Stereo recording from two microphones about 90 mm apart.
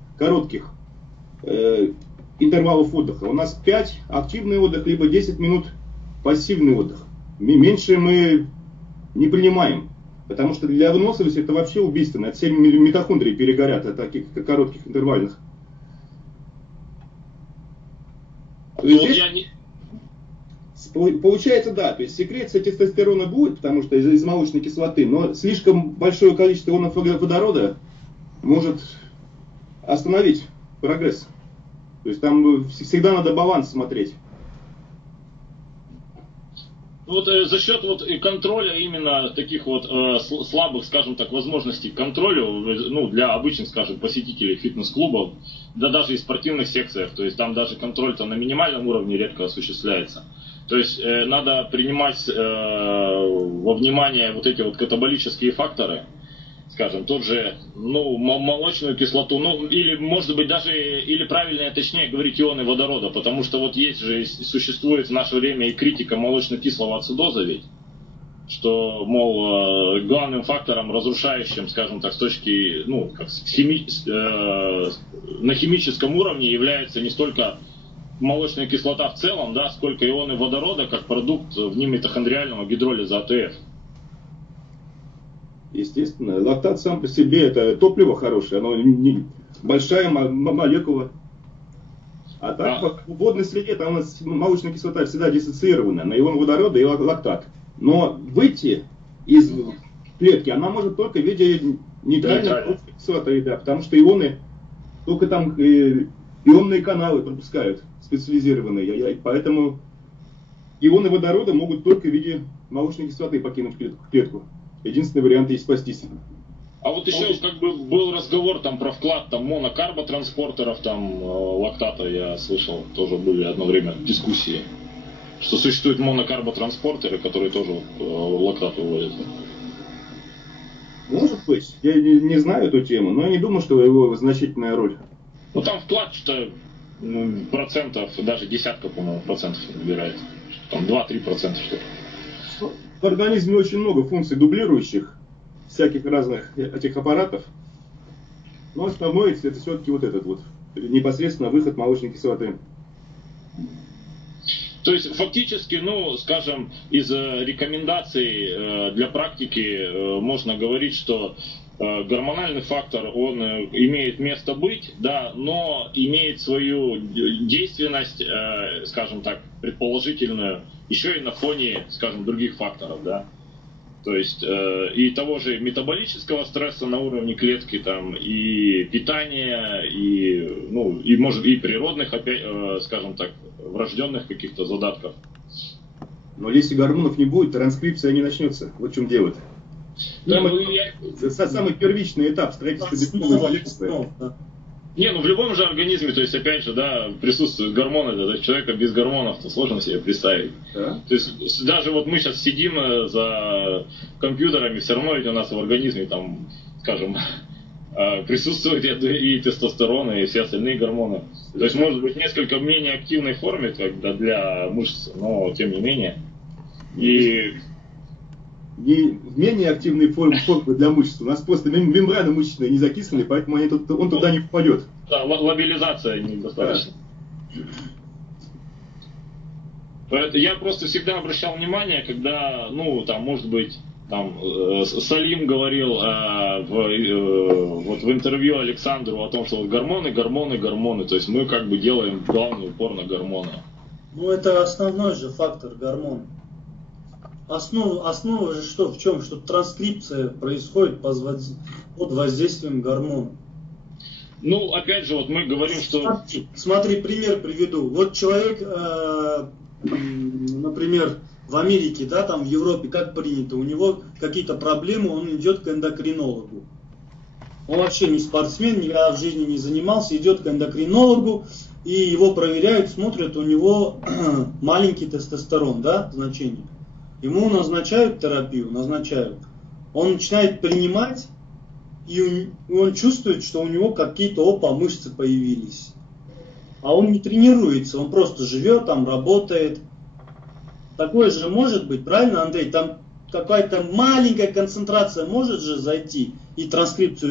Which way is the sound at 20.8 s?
40° left (ahead or behind).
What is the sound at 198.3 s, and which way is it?
Speech, 40° left (ahead or behind).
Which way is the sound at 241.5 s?
40° right (ahead or behind).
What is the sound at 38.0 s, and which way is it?
A man's voice, 35° right (ahead or behind).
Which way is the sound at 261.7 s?
35° left (ahead or behind).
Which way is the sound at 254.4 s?
30° right (ahead or behind).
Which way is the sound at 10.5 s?
40° left (ahead or behind).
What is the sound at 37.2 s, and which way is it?
Speech, 40° left (ahead or behind).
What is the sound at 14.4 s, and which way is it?
Speech, 40° left (ahead or behind).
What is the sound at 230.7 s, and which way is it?
Speech, 40° left (ahead or behind).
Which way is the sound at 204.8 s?
40° left (ahead or behind).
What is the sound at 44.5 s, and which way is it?
Speech, 40° left (ahead or behind).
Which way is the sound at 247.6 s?
40° left (ahead or behind).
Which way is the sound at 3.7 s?
40° left (ahead or behind).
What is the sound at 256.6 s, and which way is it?
A man's voice, 40° left (ahead or behind).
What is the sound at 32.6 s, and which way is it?
Speech, 40° left (ahead or behind).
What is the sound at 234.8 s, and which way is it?
Speech, 40° left (ahead or behind).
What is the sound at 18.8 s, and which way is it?
Speech, 40° left (ahead or behind).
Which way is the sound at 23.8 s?
40° left (ahead or behind).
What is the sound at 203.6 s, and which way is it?
Speech, 35° right (ahead or behind).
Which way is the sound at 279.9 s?
40° left (ahead or behind).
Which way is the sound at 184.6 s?
40° left (ahead or behind).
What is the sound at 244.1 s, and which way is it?
Speech, 40° left (ahead or behind).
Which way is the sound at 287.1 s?
40° left (ahead or behind).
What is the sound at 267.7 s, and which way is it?
A man's voice, 40° left (ahead or behind).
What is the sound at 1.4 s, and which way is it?
Speech, 35° left (ahead or behind).